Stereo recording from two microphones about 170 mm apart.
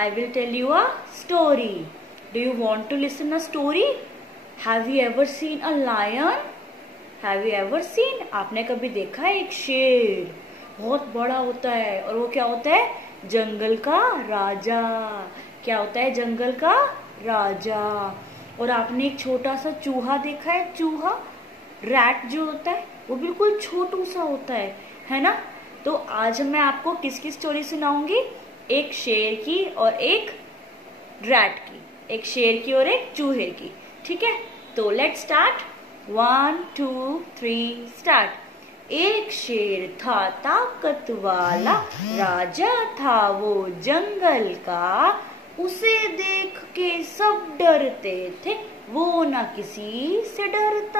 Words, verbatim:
I will tell you a story. Do you want to listen a story? Have you ever seen a lion? Have you ever seen? आपने कभी देखा है एक शेर? बहुत बड़ा होता है और वो क्या होता है? जंगल का राजा। क्या होता है? जंगल का राजा। और आपने एक छोटा सा चूहा देखा है? चूहा, रैट जो होता है वो बिल्कुल छोटू सा होता है, है ना? तो आज मैं आपको किसकी स्टोरी सुनाऊंगी? एक शेर की और एक रैट की, एक शेर की और एक चूहे की। ठीक है, तो let's start. One two three start. एक शेर था ताकत वाला, राजा था वो जंगल का। उसे देख के सब डरते थे, वो ना किसी से डरता।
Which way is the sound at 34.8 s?
15° right (ahead or behind).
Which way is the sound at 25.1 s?
15° right (ahead or behind).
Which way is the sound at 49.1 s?
15° right (ahead or behind).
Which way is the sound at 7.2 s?
10° right (ahead or behind).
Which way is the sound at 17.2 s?
15° right (ahead or behind).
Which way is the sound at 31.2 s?
15° right (ahead or behind).